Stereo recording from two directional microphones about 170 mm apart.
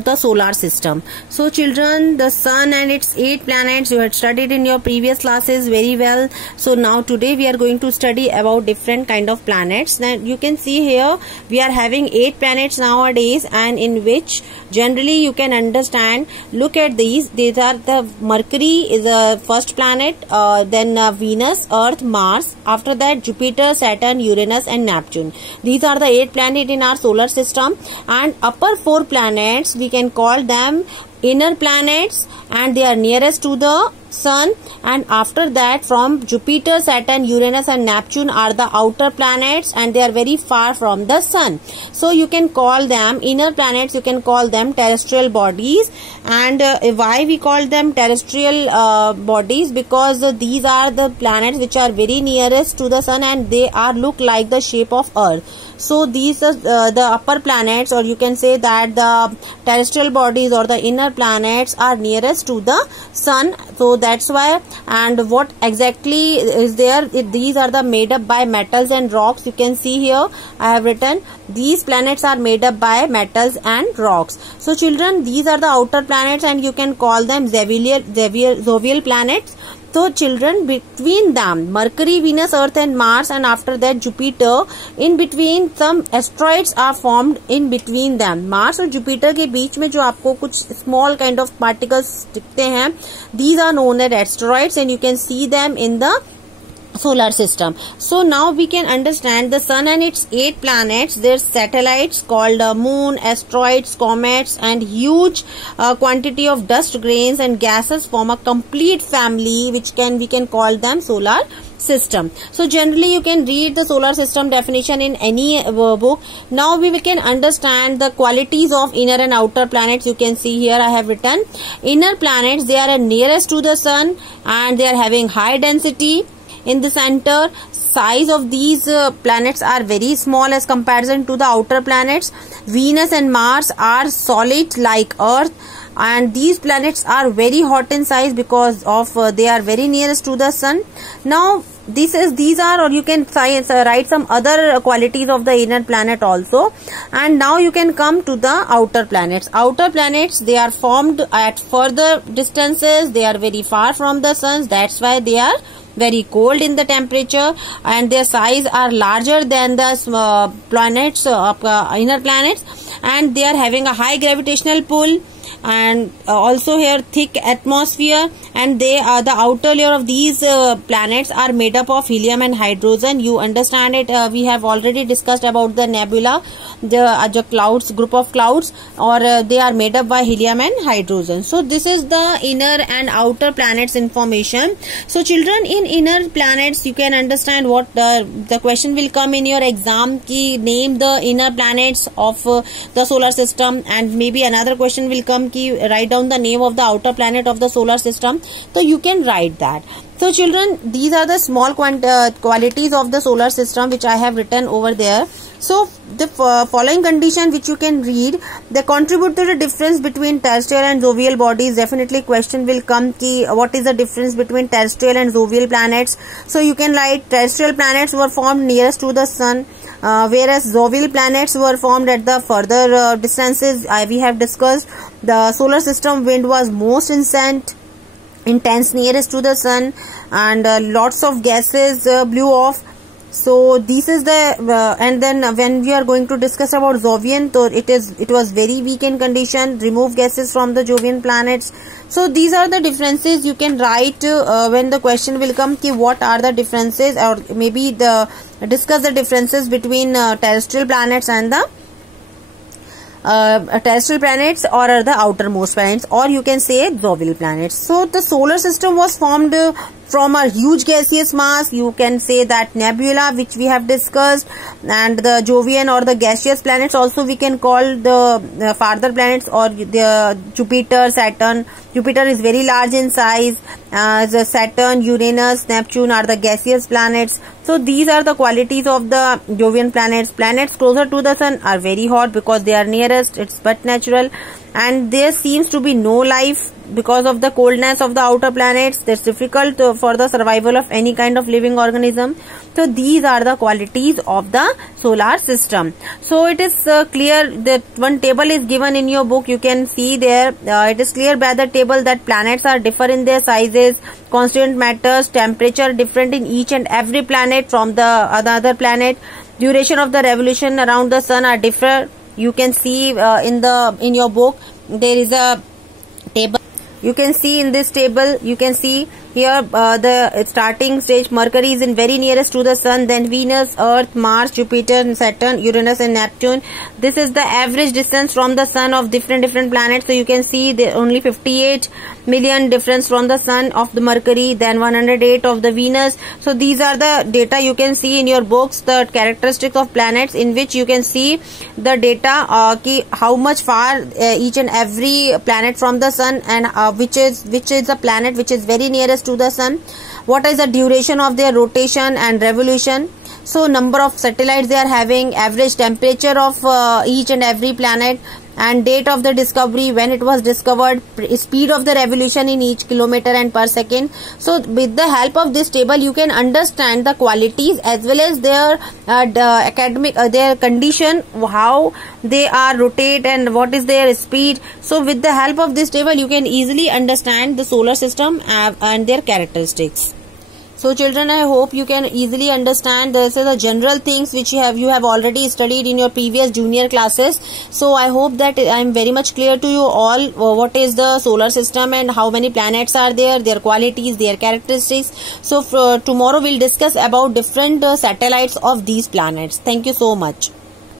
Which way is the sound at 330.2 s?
10° right (ahead or behind).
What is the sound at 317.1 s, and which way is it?
A woman's voice, 15° right (ahead or behind).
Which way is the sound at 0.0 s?
50° right (ahead or behind).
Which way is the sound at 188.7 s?
35° right (ahead or behind).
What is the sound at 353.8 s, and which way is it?
Speech, 20° right (ahead or behind).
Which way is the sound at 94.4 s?
20° right (ahead or behind).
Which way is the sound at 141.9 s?
20° right (ahead or behind).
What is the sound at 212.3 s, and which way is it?
Speech, 15° right (ahead or behind).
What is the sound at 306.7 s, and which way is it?
A woman's voice, 5° right (ahead or behind).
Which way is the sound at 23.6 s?
30° right (ahead or behind).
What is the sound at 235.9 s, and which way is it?
A woman's voice, 15° right (ahead or behind).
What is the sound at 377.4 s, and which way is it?
A woman's voice, 35° right (ahead or behind).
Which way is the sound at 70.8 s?
25° right (ahead or behind).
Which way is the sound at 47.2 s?
40° right (ahead or behind).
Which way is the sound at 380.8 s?
20° right (ahead or behind).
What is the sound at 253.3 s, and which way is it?
A woman's voice, 25° right (ahead or behind).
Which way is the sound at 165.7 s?
35° right (ahead or behind).